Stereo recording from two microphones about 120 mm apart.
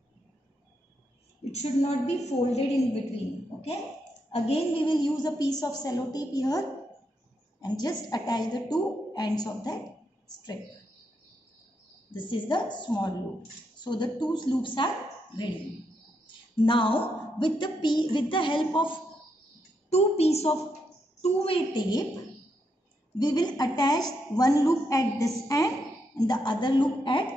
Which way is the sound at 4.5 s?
45° left (ahead or behind).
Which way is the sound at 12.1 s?
45° left (ahead or behind).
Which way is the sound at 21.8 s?
35° left (ahead or behind).